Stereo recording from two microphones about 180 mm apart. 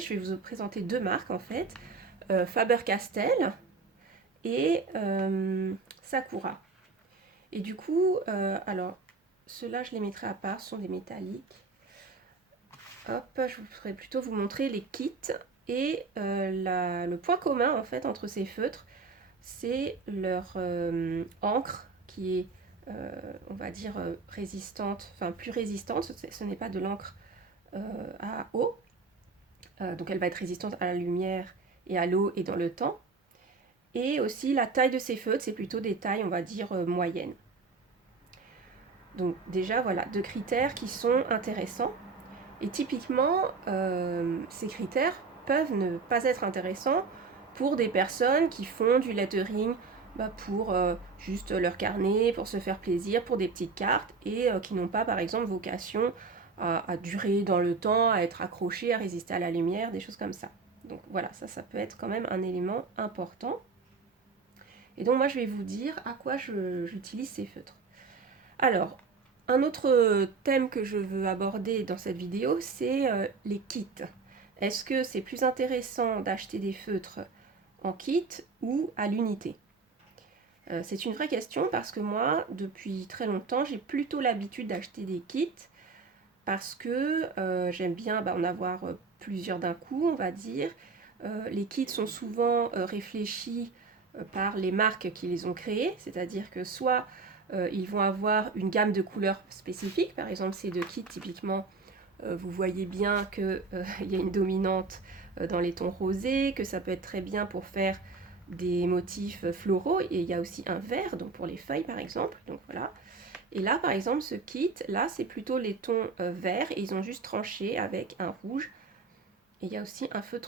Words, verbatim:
Je vais vous présenter deux marques en fait, euh, Faber-Castell et euh, Sakura. Et du coup, euh, alors, ceux-là je les mettrai à part, ce sont des métalliques. Hop, je voudrais plutôt vous montrer les kits. Et euh, la, le point commun en fait entre ces feutres, c'est leur euh, encre qui est, euh, on va dire, euh, résistante, enfin plus résistante, ce n'est pas de l'encre euh, à eau. Euh, donc elle va être résistante à la lumière et à l'eau et dans le temps. Et aussi la taille de ces feutres, c'est plutôt des tailles, on va dire, euh, moyennes. Donc déjà, voilà, deux critères qui sont intéressants. Et typiquement, euh, ces critères peuvent ne pas être intéressants pour des personnes qui font du lettering bah, pour euh, juste leur carnet, pour se faire plaisir, pour des petites cartes, et euh, qui n'ont pas, par exemple, vocation à, à durer dans le temps, à être accrochés, à résister à la lumière, des choses comme ça. Donc voilà, ça, ça peut être quand même un élément important. Et donc moi, je vais vous dire à quoi j'utilise ces feutres. Alors, un autre thème que je veux aborder dans cette vidéo, c'est euh, les kits. Est-ce que c'est plus intéressant d'acheter des feutres en kit ou à l'unité? euh, C'est une vraie question parce que moi, depuis très longtemps, j'ai plutôt l'habitude d'acheter des kits parce que euh, j'aime bien bah, en avoir plusieurs d'un coup, on va dire. Euh, les kits sont souvent euh, réfléchis euh, par les marques qui les ont créés, c'est-à-dire que soit euh, ils vont avoir une gamme de couleurs spécifiques, par exemple ces deux kits typiquement, euh, vous voyez bien qu'il euh, y a une dominante euh, dans les tons rosés, que ça peut être très bien pour faire des motifs floraux, et il y a aussi un vert, donc pour les feuilles par exemple, donc voilà. Et là par exemple ce kit, là c'est plutôt les tons euh, verts, et ils ont juste tranché avec un rouge, et il y a aussi un feutre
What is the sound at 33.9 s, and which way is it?
Speech, 45° right (ahead or behind).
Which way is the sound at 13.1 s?
55° right (ahead or behind).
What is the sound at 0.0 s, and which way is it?
Speech, 55° right (ahead or behind).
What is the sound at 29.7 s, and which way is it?
Speech, 55° right (ahead or behind).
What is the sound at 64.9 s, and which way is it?
Speech, 55° right (ahead or behind).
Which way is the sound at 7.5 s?
55° right (ahead or behind).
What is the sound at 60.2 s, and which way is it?
Speech, 50° right (ahead or behind).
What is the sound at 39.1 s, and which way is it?
Speech, 50° right (ahead or behind).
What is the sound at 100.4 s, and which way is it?
Speech, 55° right (ahead or behind).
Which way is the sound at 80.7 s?
50° right (ahead or behind).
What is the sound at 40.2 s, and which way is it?
A woman's voice, 50° right (ahead or behind).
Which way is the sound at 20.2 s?
50° right (ahead or behind).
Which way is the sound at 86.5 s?
50° right (ahead or behind).